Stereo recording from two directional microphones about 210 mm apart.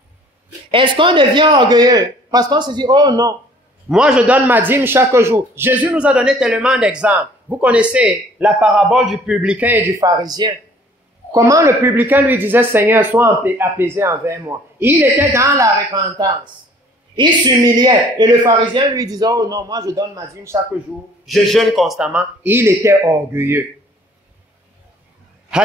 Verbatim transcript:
Est-ce qu'on devient orgueilleux parce qu'on se dit, oh non, moi je donne ma dîme chaque jour. Jésus nous a donné tellement d'exemples. Vous connaissez la parabole du publicain et du pharisien. Comment le publicain lui disait, Seigneur, sois apaisé envers moi. Il était dans la repentance. Il s'humiliait. Et le pharisien lui disait, oh non, moi je donne ma dîme chaque jour. Je jeûne constamment. Il était orgueilleux.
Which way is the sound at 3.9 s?
5° right (ahead or behind).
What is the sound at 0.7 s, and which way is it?
Speech, 25° right (ahead or behind).